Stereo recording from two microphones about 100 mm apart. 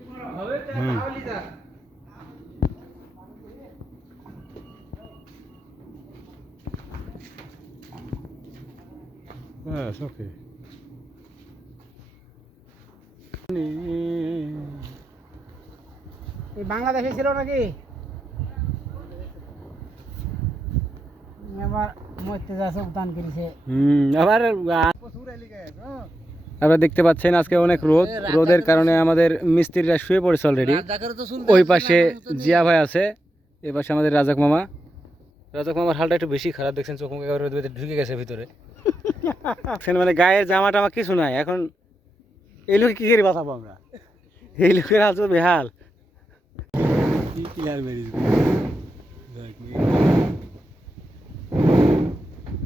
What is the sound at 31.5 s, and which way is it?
Speech, 10° left (ahead or behind).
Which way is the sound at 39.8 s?
15° left (ahead or behind).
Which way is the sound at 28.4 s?
30° left (ahead or behind).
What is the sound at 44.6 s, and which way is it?
Speech, 20° left (ahead or behind).